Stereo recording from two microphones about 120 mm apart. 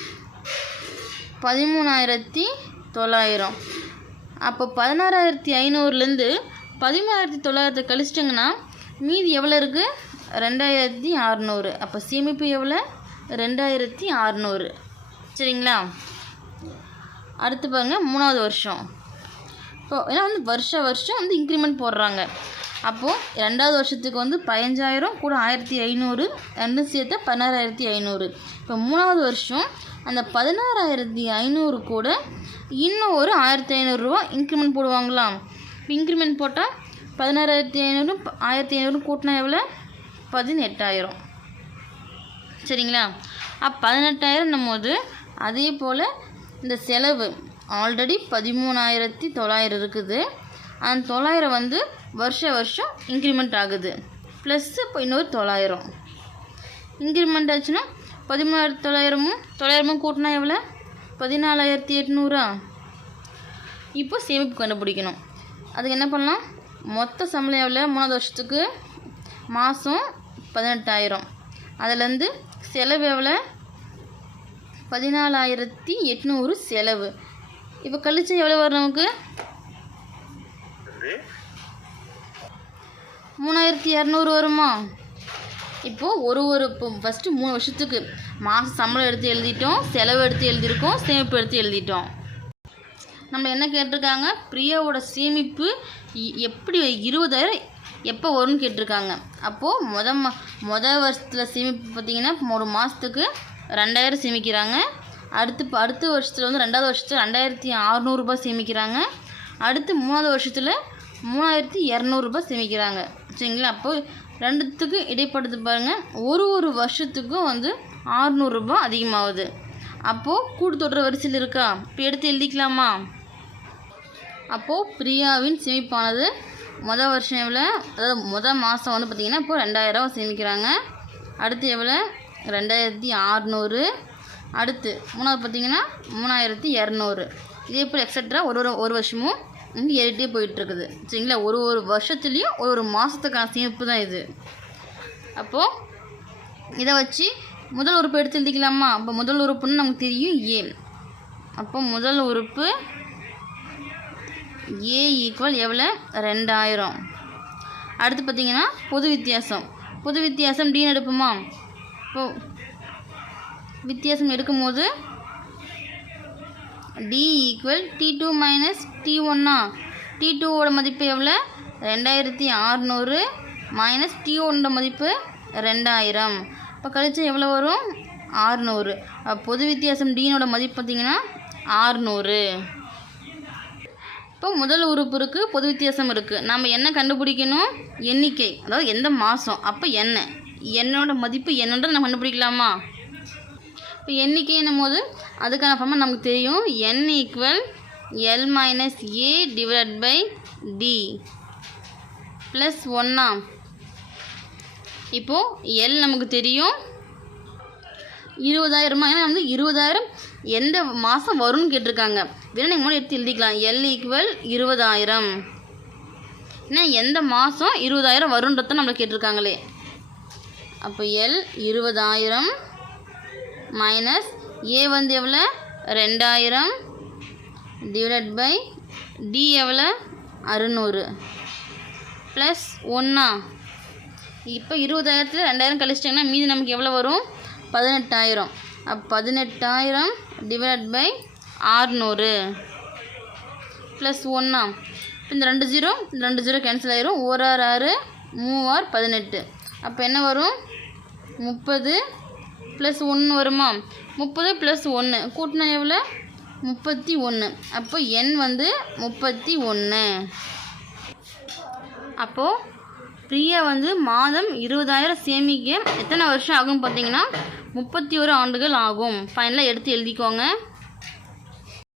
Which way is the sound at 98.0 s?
10° right (ahead or behind).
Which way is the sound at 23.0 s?
35° right (ahead or behind).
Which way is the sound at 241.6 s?
5° right (ahead or behind).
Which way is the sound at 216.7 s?
15° right (ahead or behind).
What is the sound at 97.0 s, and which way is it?
A woman's voice, 20° right (ahead or behind).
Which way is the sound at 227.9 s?
30° right (ahead or behind).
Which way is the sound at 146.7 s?
25° right (ahead or behind).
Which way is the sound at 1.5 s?
30° right (ahead or behind).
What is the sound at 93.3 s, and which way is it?
A woman's voice, 25° right (ahead or behind).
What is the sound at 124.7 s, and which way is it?
A woman's voice, 30° right (ahead or behind).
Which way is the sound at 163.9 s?
20° right (ahead or behind).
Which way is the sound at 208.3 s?
35° right (ahead or behind).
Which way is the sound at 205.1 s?
15° left (ahead or behind).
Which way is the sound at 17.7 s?
20° right (ahead or behind).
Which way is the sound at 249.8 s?
30° right (ahead or behind).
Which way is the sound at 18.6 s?
25° right (ahead or behind).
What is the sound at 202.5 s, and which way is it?
A woman's voice, 25° right (ahead or behind).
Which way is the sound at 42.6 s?
5° right (ahead or behind).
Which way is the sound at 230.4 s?
25° right (ahead or behind).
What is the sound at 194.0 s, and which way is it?
A woman's voice, 20° right (ahead or behind).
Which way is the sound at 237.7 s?
35° right (ahead or behind).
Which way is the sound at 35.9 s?
10° left (ahead or behind).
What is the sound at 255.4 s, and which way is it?
A woman's voice, 35° right (ahead or behind).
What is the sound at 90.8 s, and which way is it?
A woman's voice, 20° right (ahead or behind).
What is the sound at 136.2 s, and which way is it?
A woman's voice, 30° right (ahead or behind).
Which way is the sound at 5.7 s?
Centre (ahead or behind).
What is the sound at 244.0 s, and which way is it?
A woman's voice, 25° right (ahead or behind).